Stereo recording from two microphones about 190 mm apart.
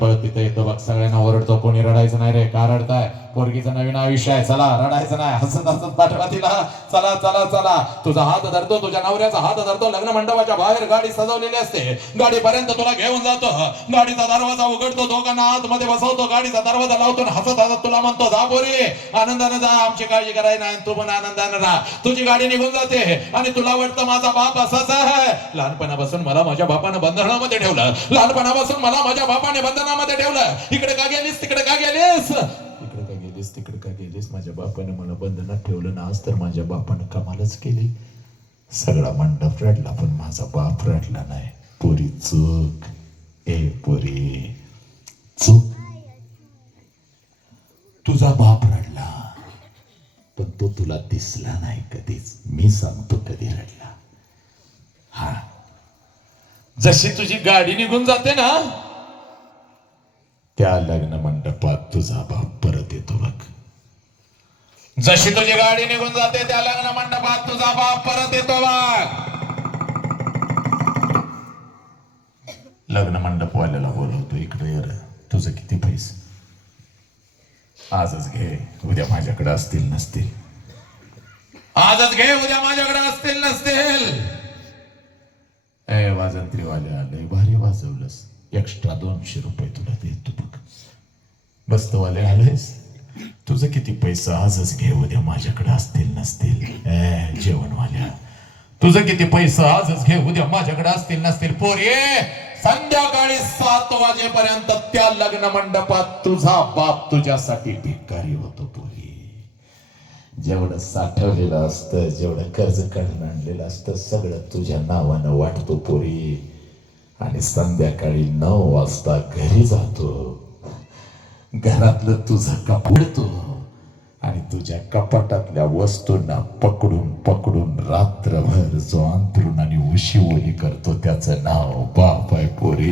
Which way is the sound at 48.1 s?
65° right (ahead or behind).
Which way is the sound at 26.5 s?
50° right (ahead or behind).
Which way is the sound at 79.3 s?
65° right (ahead or behind).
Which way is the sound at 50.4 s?
65° right (ahead or behind).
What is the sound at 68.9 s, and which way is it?
Speech, 65° right (ahead or behind).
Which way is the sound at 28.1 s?
35° left (ahead or behind).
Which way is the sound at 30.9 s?
55° right (ahead or behind).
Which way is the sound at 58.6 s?
35° right (ahead or behind).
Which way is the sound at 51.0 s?
65° right (ahead or behind).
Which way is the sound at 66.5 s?
55° right (ahead or behind).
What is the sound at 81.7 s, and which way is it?
A man's voice, 70° right (ahead or behind).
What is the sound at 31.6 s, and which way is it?
A man's voice, 30° left (ahead or behind).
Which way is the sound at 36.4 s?
10° left (ahead or behind).